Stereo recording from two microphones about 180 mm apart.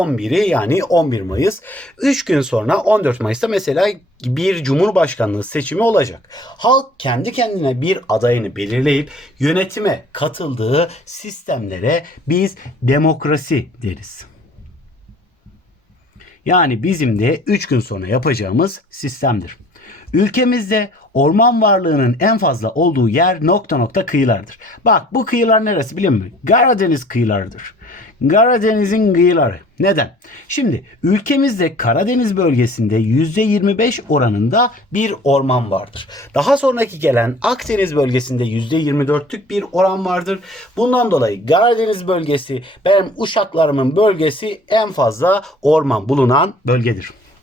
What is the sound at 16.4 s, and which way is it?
Speech, 45° left (ahead or behind).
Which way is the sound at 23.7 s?
50° left (ahead or behind).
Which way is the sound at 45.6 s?
5° right (ahead or behind).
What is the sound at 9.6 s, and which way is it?
Speech, 20° left (ahead or behind).